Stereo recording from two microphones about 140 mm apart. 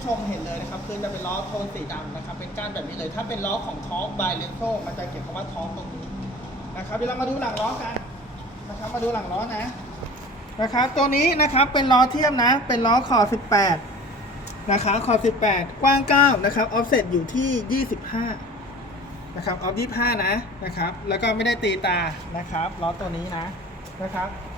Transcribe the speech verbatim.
ชมเห็นเลยนะครับคือจะเป็นล้อโทนสีดำนะครับเป็นก้านแบบนี้เลยถ้าเป็นล้อของท็อปบายเลนโซ่มันจะเขียนคำว่าท็อปตรงนี้นะครับเดี๋ยวเรามาดูหลังล้อกันนะครับมาดูหลังล้อนะนะครับตัวนี้นะครับเป็นล้อเทียมนะเป็นล้อขอบสิบแปดนะครับขอบสิบแปดกว้างเก้านะครับออฟเซ็ตอยู่ที่ยี่สิบห้านะครับออฟยี่สิบห้านะนะครับแล้วก็ไม่ได้ตีตานะครับล้อตัวนี้นะนะครับ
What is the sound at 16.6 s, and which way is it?
Speech, 75° left (ahead or behind).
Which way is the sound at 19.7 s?
90° left.